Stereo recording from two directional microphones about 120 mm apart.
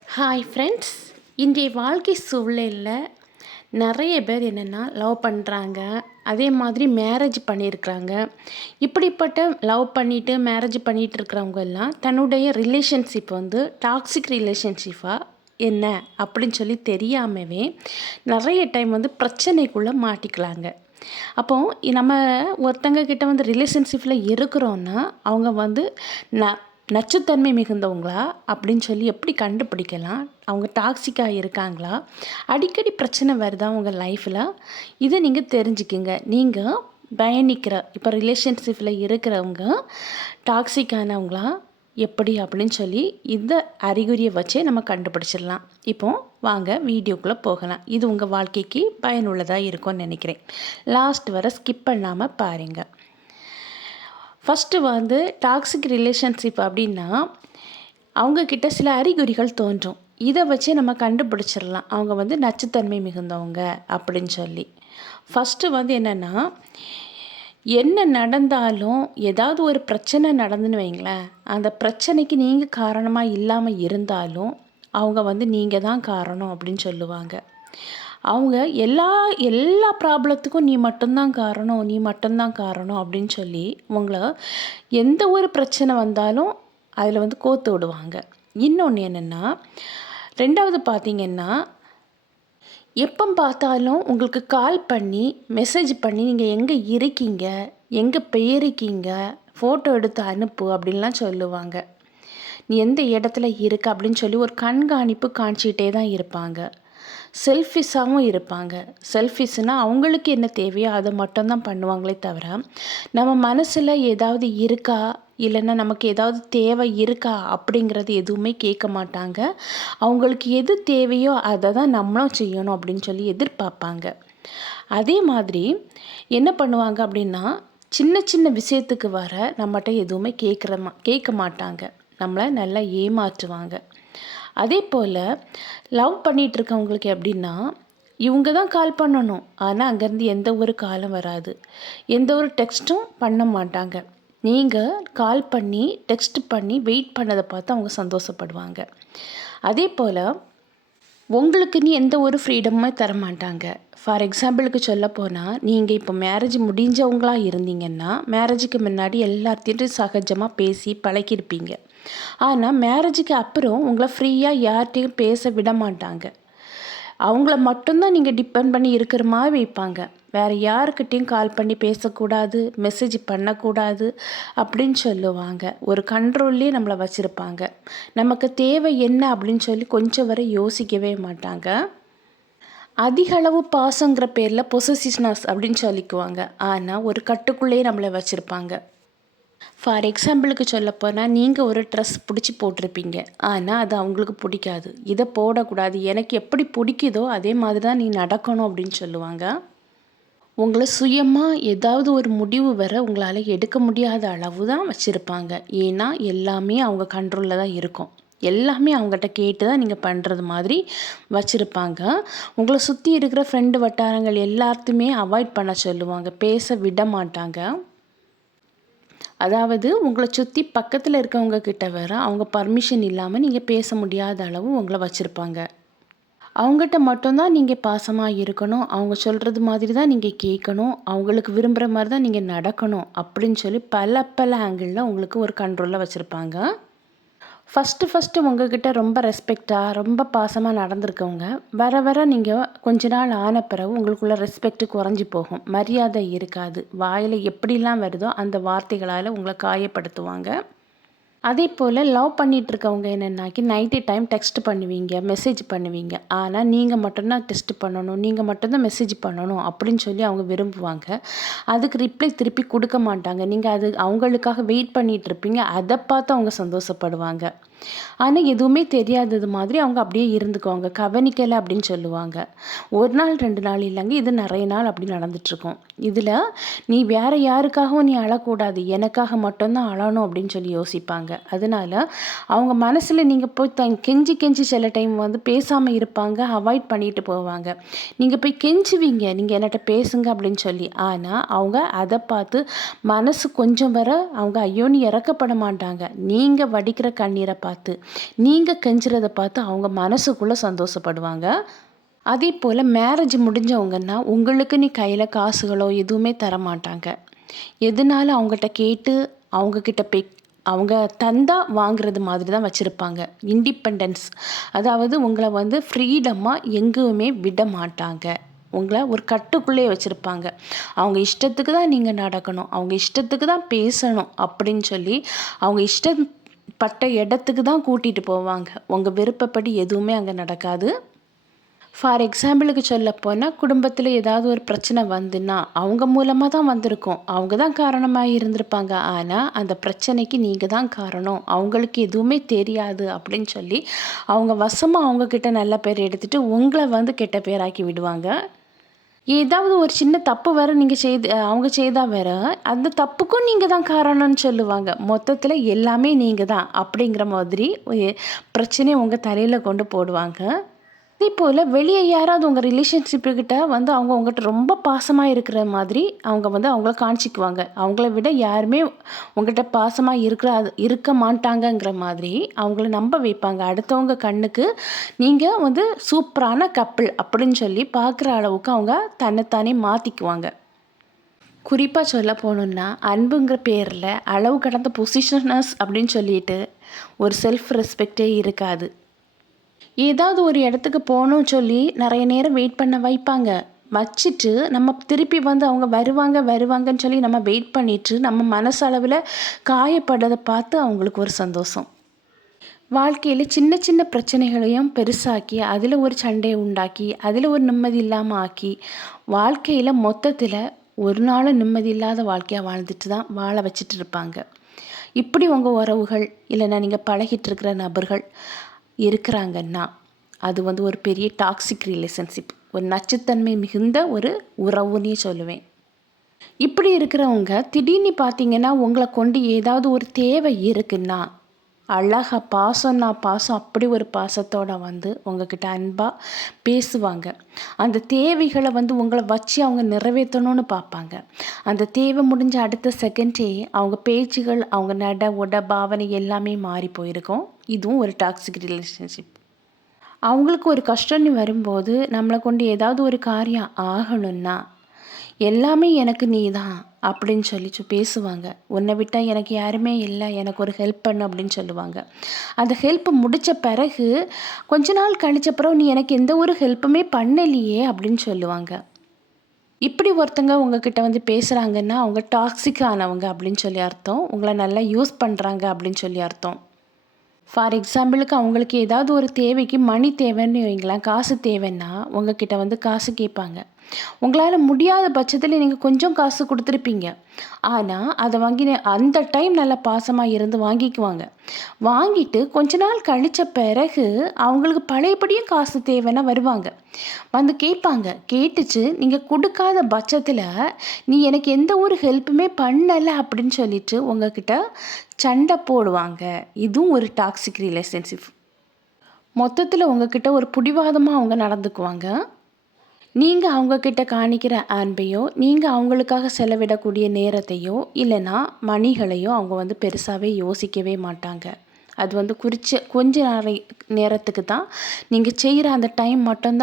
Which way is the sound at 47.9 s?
35° right (ahead or behind).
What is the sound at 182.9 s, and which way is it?
Speech, 30° right (ahead or behind).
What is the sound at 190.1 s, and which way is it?
Speech, 40° right (ahead or behind).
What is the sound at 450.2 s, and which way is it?
A woman's voice, 25° right (ahead or behind).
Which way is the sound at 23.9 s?
35° right (ahead or behind).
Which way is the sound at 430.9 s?
25° right (ahead or behind).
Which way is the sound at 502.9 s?
20° right (ahead or behind).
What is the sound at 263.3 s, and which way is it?
A woman's voice, 25° right (ahead or behind).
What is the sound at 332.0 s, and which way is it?
A woman's voice, 20° right (ahead or behind).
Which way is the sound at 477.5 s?
35° right (ahead or behind).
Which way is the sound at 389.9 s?
35° right (ahead or behind).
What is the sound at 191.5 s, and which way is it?
Speech, 30° right (ahead or behind).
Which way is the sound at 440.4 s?
15° right (ahead or behind).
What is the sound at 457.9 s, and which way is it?
A woman's voice, 30° right (ahead or behind).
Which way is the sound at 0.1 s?
30° right (ahead or behind).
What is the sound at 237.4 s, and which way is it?
A woman's voice, 20° right (ahead or behind).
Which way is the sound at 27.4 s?
20° right (ahead or behind).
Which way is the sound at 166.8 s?
30° right (ahead or behind).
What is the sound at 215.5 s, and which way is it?
A woman's voice, 25° right (ahead or behind).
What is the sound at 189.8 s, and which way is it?
A woman's voice, 55° right (ahead or behind).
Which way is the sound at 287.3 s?
20° right (ahead or behind).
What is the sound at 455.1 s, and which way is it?
Speech, 20° right (ahead or behind).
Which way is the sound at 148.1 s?
40° right (ahead or behind).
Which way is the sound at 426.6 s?
20° right (ahead or behind).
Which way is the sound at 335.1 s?
20° right (ahead or behind).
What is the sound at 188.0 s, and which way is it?
A woman's voice, 10° right (ahead or behind).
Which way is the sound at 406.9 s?
15° right (ahead or behind).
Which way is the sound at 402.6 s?
20° right (ahead or behind).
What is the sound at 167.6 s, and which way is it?
Speech, 35° right (ahead or behind).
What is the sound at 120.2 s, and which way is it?
Speech, 35° right (ahead or behind).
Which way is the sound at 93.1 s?
35° right (ahead or behind).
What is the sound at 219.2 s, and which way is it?
A woman's voice, 30° right (ahead or behind).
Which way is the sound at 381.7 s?
25° right (ahead or behind).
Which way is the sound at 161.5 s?
25° right (ahead or behind).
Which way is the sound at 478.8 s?
25° right (ahead or behind).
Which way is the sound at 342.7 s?
15° right (ahead or behind).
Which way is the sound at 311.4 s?
25° right (ahead or behind).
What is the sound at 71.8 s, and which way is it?
A woman's voice, 30° right (ahead or behind).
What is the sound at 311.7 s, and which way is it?
A woman's voice, 15° right (ahead or behind).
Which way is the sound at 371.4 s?
10° right (ahead or behind).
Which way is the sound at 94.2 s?
35° right (ahead or behind).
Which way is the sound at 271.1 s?
30° right (ahead or behind).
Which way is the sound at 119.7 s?
35° right (ahead or behind).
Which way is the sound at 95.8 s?
25° right (ahead or behind).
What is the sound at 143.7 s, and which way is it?
A woman's voice, 35° right (ahead or behind).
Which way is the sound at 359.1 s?
20° right (ahead or behind).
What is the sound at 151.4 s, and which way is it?
A woman's voice, 35° right (ahead or behind).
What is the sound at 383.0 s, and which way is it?
A woman's voice, 25° right (ahead or behind).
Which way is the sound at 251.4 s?
20° right (ahead or behind).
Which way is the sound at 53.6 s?
40° right (ahead or behind).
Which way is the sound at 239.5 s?
25° right (ahead or behind).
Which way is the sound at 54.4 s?
35° right (ahead or behind).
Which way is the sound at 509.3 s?
25° right (ahead or behind).